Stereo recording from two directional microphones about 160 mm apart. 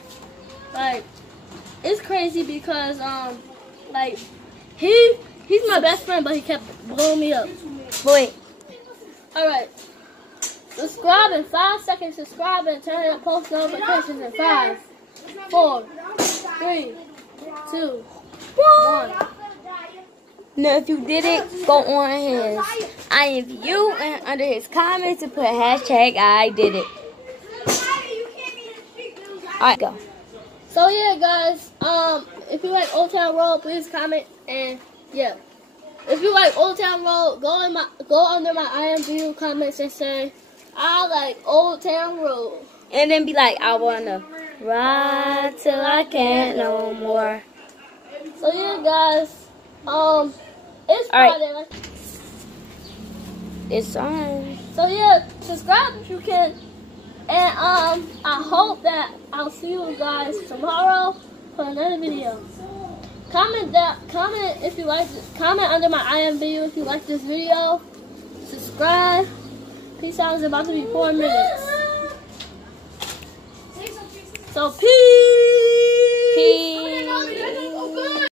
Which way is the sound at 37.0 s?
20° right (ahead or behind).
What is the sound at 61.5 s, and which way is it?
A woman's voice, 30° right (ahead or behind).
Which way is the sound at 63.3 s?
30° right (ahead or behind).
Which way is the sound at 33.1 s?
35° right (ahead or behind).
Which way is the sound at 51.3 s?
25° right (ahead or behind).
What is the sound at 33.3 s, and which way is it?
A woman's voice, 20° right (ahead or behind).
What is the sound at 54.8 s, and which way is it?
A woman's voice, 25° right (ahead or behind).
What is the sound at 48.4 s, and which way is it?
A woman's voice, 20° right (ahead or behind).